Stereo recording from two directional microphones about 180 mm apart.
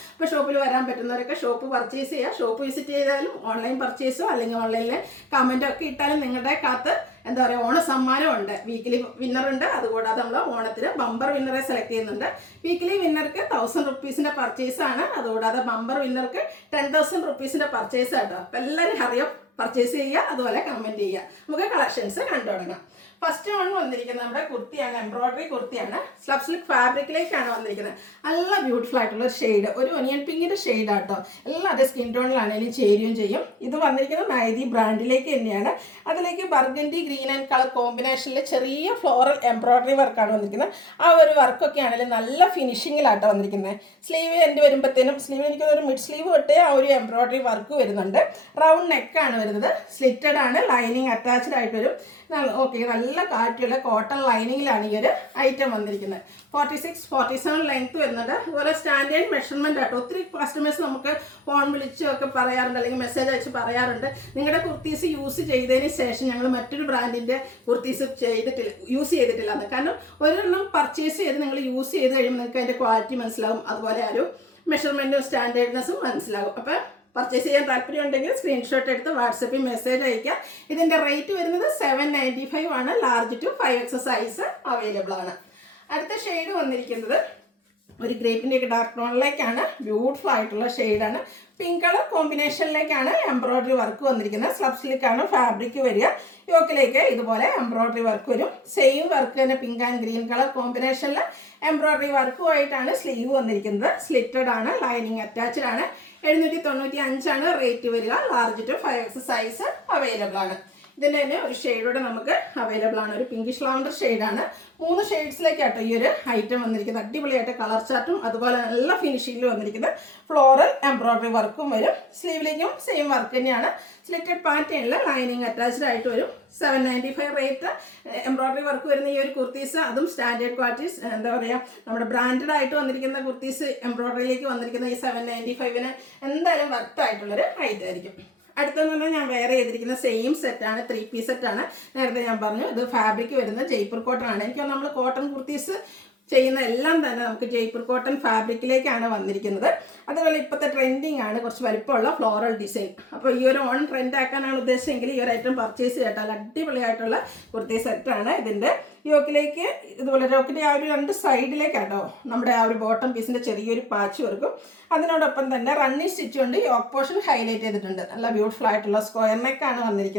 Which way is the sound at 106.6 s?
15° left (ahead or behind).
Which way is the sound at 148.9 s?
15° left (ahead or behind).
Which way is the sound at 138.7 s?
10° left (ahead or behind).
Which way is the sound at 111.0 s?
15° left (ahead or behind).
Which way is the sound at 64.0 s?
15° left (ahead or behind).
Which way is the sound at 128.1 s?
15° left (ahead or behind).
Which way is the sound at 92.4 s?
15° left (ahead or behind).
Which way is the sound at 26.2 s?
15° left (ahead or behind).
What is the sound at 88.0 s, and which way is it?
Speech, 15° left (ahead or behind).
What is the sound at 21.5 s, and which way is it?
A woman's voice, 15° left (ahead or behind).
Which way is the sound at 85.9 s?
10° left (ahead or behind).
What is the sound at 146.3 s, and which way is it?
Speech, 15° left (ahead or behind).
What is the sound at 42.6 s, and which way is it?
A woman's voice, 20° left (ahead or behind).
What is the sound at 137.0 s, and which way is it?
Speech, 10° left (ahead or behind).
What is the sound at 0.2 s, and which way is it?
A woman's voice, 15° left (ahead or behind).